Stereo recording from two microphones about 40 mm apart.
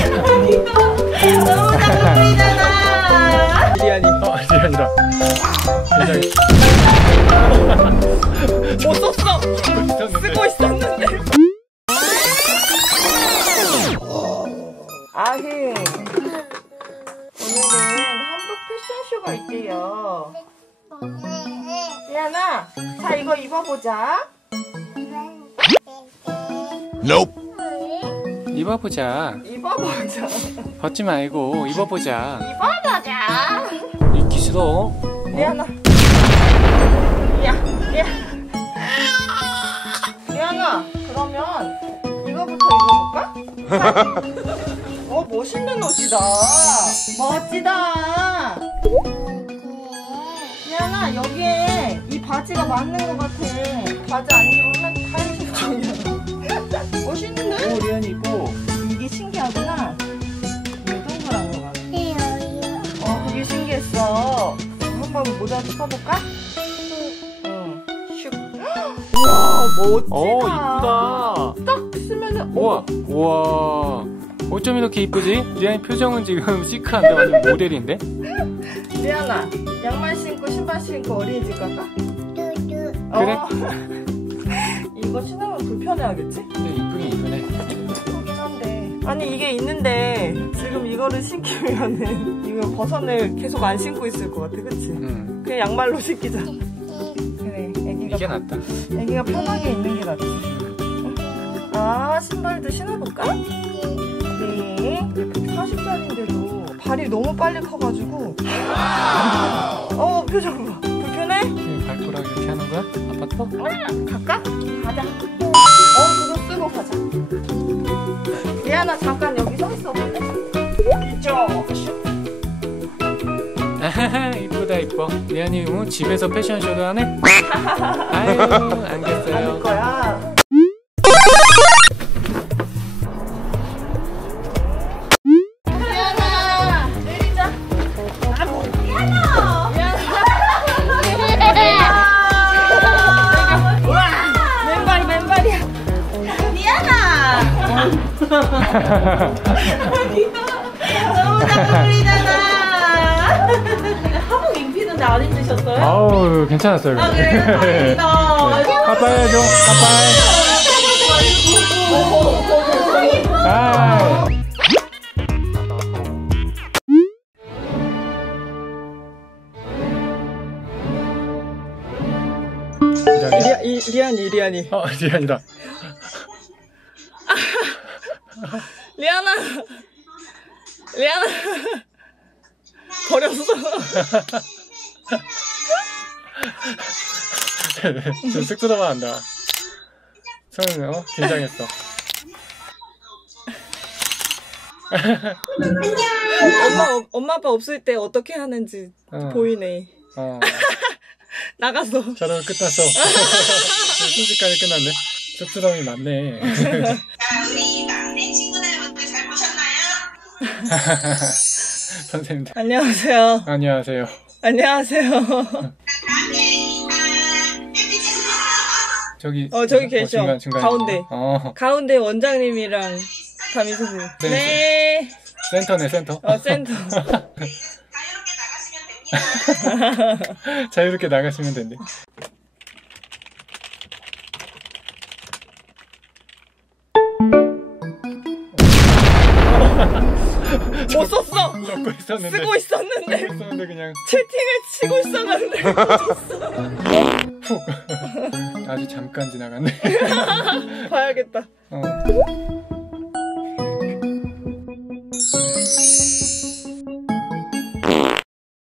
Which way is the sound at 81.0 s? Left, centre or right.
Centre.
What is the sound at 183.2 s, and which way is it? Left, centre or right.
Speech, centre.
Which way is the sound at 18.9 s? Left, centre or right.
Left.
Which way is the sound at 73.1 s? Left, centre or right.
Right.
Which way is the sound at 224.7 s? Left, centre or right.
Centre.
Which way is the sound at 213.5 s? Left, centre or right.
Centre.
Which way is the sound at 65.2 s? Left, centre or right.
Centre.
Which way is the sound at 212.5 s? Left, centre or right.
Right.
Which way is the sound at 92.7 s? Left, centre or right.
Left.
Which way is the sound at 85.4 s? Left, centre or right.
Left.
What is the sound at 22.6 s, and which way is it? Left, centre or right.
Music, left.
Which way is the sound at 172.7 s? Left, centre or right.
Right.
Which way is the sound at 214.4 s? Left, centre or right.
Right.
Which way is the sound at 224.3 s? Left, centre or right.
Centre.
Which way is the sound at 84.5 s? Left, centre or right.
Left.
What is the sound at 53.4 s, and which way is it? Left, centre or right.
Ding, centre.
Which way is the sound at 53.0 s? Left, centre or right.
Centre.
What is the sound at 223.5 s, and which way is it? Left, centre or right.
Speech, right.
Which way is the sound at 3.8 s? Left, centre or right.
Right.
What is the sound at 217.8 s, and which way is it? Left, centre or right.
Music, left.